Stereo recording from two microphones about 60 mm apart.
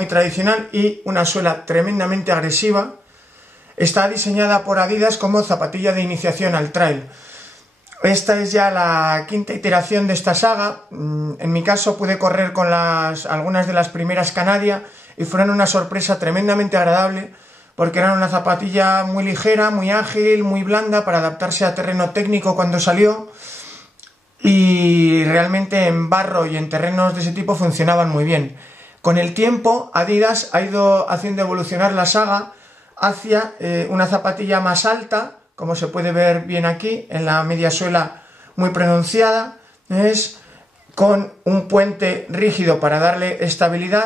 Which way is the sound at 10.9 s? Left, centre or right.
Right.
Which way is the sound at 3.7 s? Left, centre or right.
Right.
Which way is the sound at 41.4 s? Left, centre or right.
Right.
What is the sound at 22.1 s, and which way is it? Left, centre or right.
Speech, right.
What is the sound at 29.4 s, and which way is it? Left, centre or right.
Speech, right.